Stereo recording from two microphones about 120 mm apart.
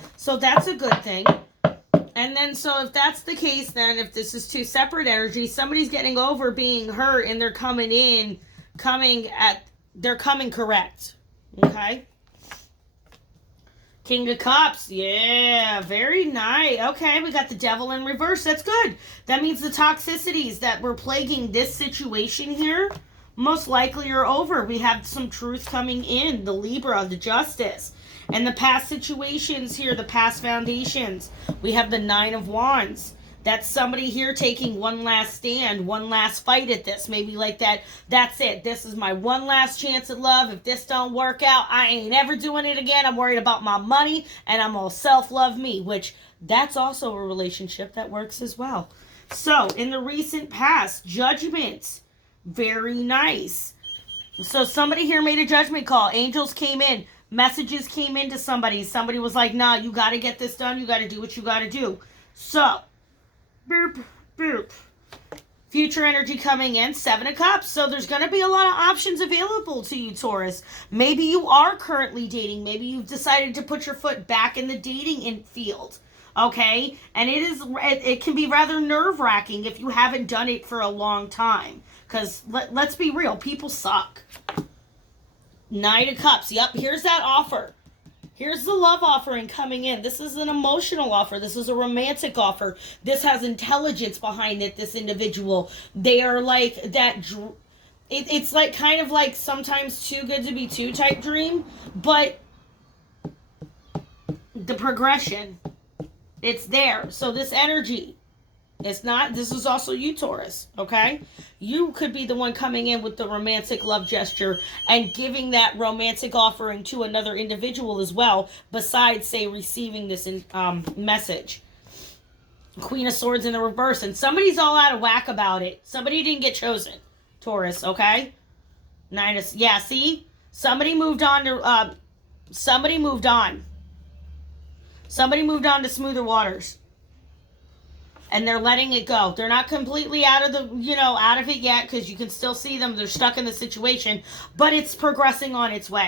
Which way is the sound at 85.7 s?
35° left (ahead or behind).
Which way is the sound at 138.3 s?
30° left (ahead or behind).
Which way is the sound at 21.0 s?
30° left (ahead or behind).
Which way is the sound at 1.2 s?
5° left (ahead or behind).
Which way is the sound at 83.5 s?
25° left (ahead or behind).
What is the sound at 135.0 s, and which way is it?
Speech, 30° left (ahead or behind).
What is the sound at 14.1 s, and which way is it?
Speech, 25° left (ahead or behind).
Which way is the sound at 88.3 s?
70° left (ahead or behind).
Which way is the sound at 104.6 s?
25° left (ahead or behind).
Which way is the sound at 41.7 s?
35° left (ahead or behind).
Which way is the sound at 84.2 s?
10° left (ahead or behind).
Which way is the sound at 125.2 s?
35° left (ahead or behind).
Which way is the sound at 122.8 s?
40° left (ahead or behind).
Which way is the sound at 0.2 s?
25° left (ahead or behind).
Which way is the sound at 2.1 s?
30° left (ahead or behind).